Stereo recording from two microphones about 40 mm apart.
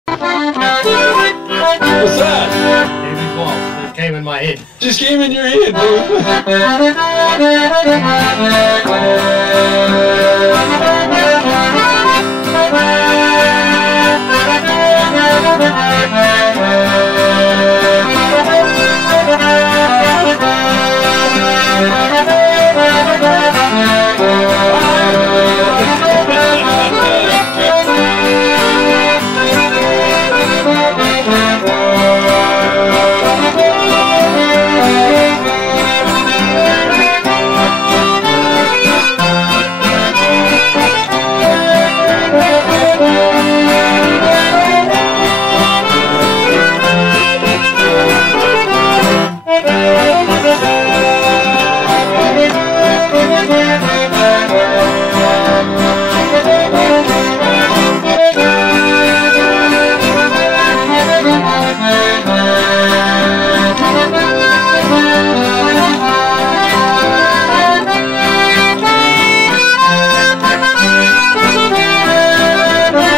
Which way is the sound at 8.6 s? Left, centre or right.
Left.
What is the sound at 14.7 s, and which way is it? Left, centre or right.
Accordion, left.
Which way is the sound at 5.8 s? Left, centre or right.
Left.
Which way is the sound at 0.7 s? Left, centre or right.
Left.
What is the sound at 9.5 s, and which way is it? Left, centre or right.
Accordion, left.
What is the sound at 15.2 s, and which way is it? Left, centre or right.
Accordion, centre.